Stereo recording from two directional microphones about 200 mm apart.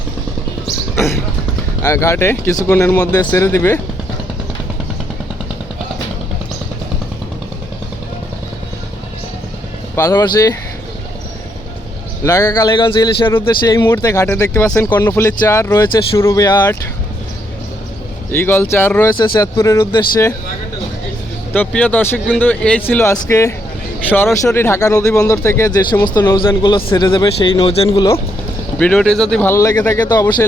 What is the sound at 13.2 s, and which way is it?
Speech, 10° left (ahead or behind).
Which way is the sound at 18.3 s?
10° left (ahead or behind).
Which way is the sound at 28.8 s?
5° left (ahead or behind).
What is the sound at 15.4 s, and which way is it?
Speech, 15° left (ahead or behind).